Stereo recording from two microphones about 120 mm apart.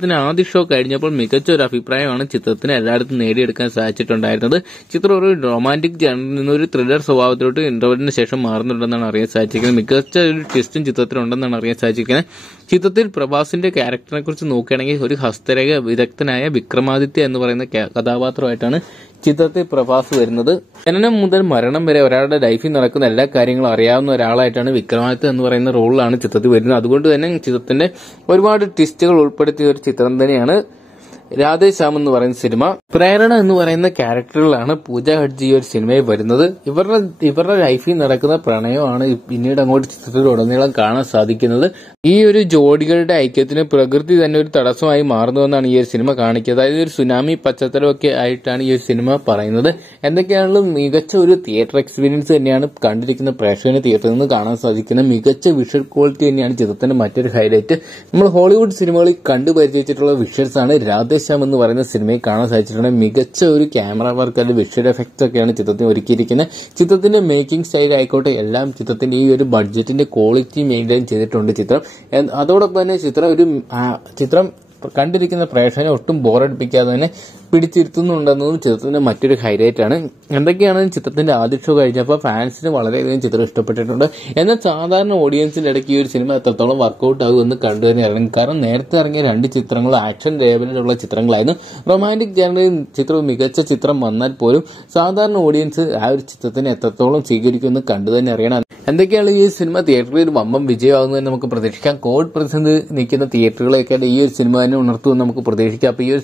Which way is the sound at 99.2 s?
25° right (ahead or behind).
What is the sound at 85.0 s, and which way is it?
Speech, 55° right (ahead or behind).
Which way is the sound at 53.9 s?
30° right (ahead or behind).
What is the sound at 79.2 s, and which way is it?
Speech, 15° right (ahead or behind).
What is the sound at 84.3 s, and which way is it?
Speech, 60° right (ahead or behind).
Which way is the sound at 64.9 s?
20° right (ahead or behind).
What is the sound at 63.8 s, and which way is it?
Speech, 35° right (ahead or behind).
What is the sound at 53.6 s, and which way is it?
Speech, 45° right (ahead or behind).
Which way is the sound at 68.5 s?
30° right (ahead or behind).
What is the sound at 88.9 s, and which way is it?
Speech, 40° right (ahead or behind).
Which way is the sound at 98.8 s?
5° right (ahead or behind).